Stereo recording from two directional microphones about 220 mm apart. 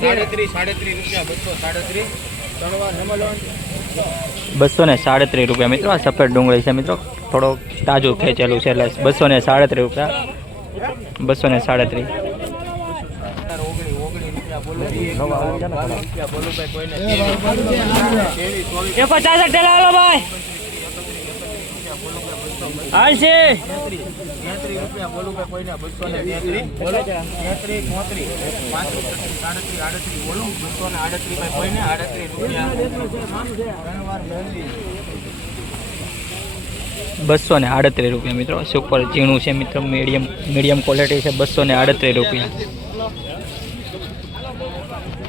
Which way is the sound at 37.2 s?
10° right (ahead or behind).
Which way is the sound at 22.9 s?
55° right (ahead or behind).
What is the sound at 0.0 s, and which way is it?
Speech, 45° right (ahead or behind).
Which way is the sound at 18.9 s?
35° right (ahead or behind).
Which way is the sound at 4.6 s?
5° right (ahead or behind).